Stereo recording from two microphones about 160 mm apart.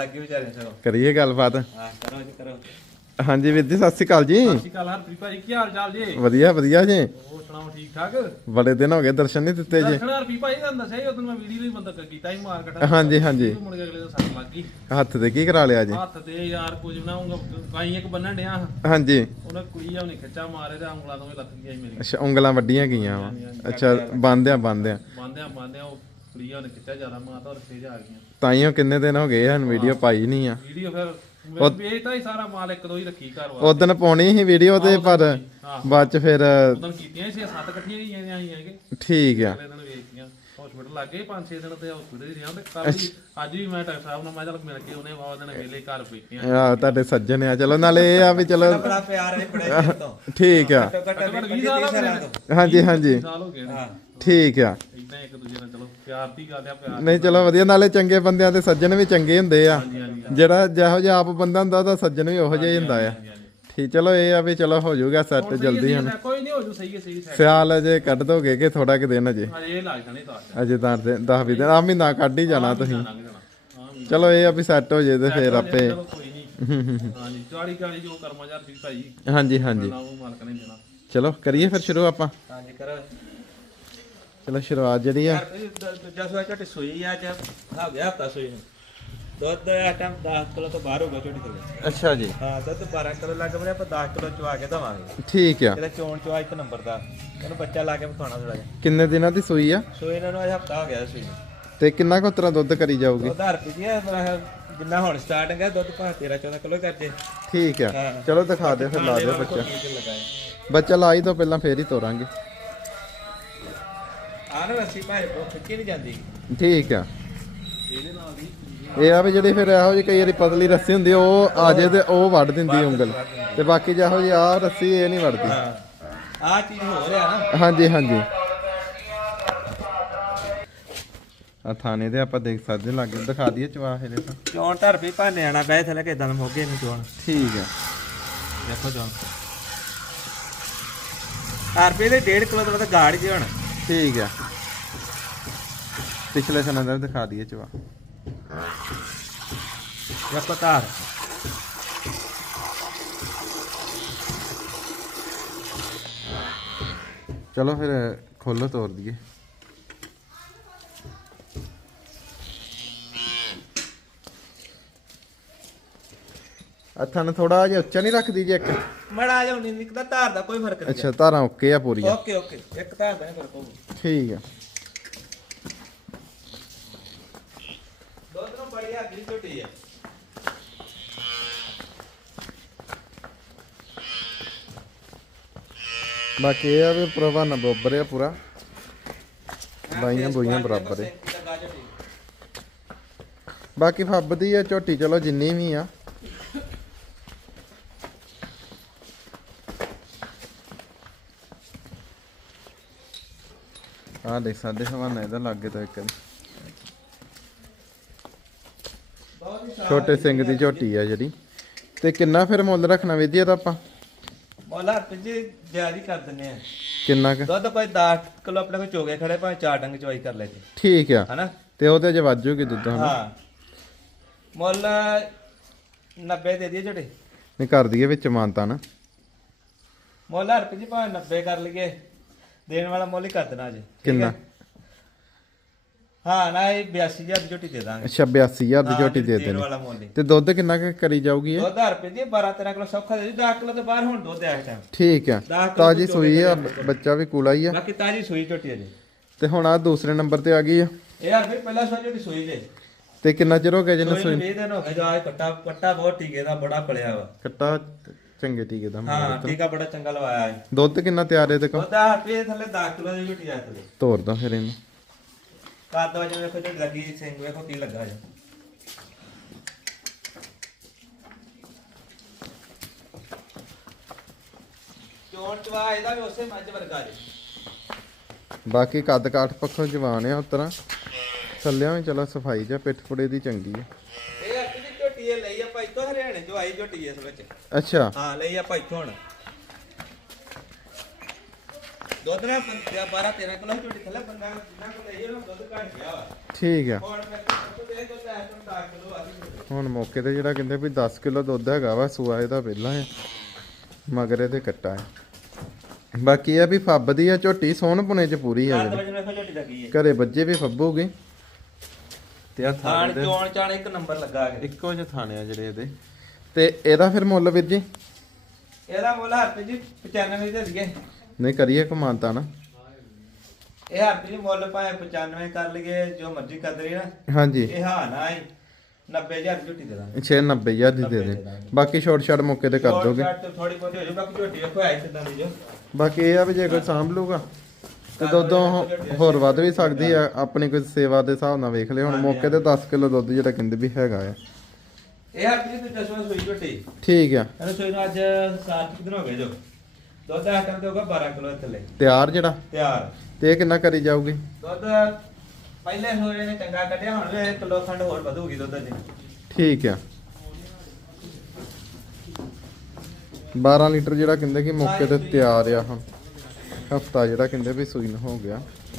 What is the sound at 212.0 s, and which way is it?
Speech, 30° left (ahead or behind).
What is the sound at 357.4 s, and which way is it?
Speech, centre (ahead or behind).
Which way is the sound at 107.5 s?
20° left (ahead or behind).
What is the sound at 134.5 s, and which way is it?
Speech, 90° left.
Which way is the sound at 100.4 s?
5° left (ahead or behind).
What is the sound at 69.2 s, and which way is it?
A man's voice, 30° left (ahead or behind).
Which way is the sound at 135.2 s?
75° left (ahead or behind).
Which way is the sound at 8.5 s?
30° left (ahead or behind).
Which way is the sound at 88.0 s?
45° right (ahead or behind).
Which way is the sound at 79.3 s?
30° left (ahead or behind).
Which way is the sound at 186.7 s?
5° left (ahead or behind).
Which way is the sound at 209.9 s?
20° left (ahead or behind).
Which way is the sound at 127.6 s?
30° left (ahead or behind).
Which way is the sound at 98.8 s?
35° left (ahead or behind).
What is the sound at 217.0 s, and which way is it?
Speech, 15° left (ahead or behind).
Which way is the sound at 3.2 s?
5° left (ahead or behind).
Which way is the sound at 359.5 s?
20° left (ahead or behind).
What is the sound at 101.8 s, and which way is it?
A man's voice, 25° left (ahead or behind).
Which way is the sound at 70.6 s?
25° left (ahead or behind).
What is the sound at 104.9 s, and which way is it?
Speech, 30° right (ahead or behind).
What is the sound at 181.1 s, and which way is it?
Moo, 15° right (ahead or behind).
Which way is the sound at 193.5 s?
20° left (ahead or behind).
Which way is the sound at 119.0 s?
25° left (ahead or behind).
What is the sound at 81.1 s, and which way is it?
A man's voice, 35° left (ahead or behind).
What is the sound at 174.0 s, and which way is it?
Speech, 30° left (ahead or behind).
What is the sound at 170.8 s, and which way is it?
Speech, 25° left (ahead or behind).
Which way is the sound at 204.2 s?
20° left (ahead or behind).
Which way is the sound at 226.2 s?
5° left (ahead or behind).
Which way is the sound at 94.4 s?
Centre (ahead or behind).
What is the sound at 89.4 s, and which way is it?
Speech, 60° right (ahead or behind).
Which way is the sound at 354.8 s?
5° left (ahead or behind).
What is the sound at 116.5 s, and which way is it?
Speech, 30° left (ahead or behind).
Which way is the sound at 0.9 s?
20° left (ahead or behind).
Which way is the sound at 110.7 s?
30° left (ahead or behind).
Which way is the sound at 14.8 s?
30° left (ahead or behind).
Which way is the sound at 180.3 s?
Centre (ahead or behind).